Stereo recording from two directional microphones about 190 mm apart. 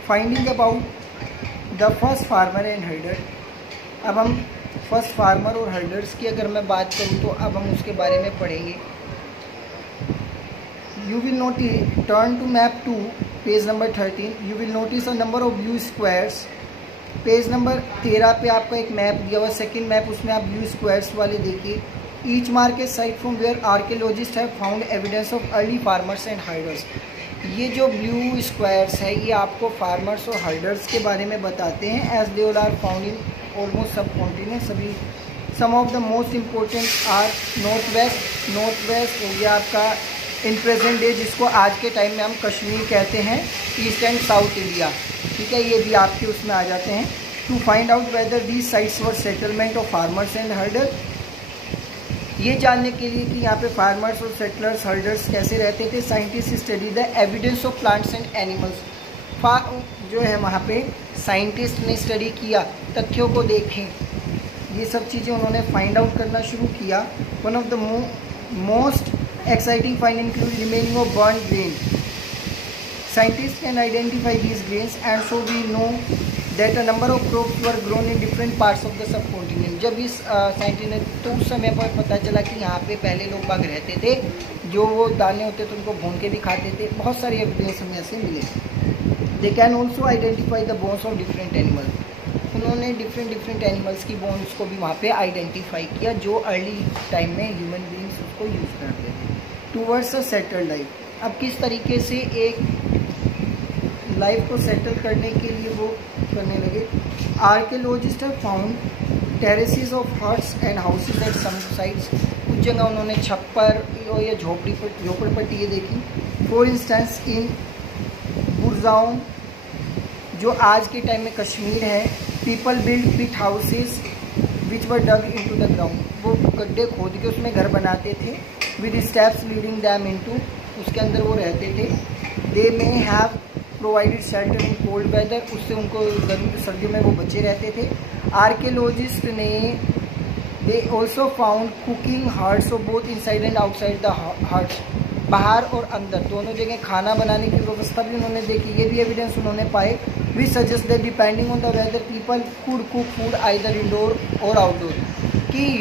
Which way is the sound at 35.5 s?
15° left (ahead or behind).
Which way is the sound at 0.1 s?
10° left (ahead or behind).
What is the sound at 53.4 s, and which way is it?
A woman's voice, 15° left (ahead or behind).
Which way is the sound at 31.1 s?
15° left (ahead or behind).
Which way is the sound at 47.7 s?
15° left (ahead or behind).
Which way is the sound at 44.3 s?
Centre (ahead or behind).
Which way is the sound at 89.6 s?
20° left (ahead or behind).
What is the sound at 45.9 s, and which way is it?
A woman's voice, 10° left (ahead or behind).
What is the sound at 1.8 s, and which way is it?
Speech, 15° left (ahead or behind).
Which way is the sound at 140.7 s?
10° left (ahead or behind).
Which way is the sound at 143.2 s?
10° left (ahead or behind).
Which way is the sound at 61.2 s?
Centre (ahead or behind).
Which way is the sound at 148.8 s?
10° left (ahead or behind).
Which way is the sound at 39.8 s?
10° left (ahead or behind).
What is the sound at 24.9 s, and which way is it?
Speech, 15° left (ahead or behind).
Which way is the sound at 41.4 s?
10° left (ahead or behind).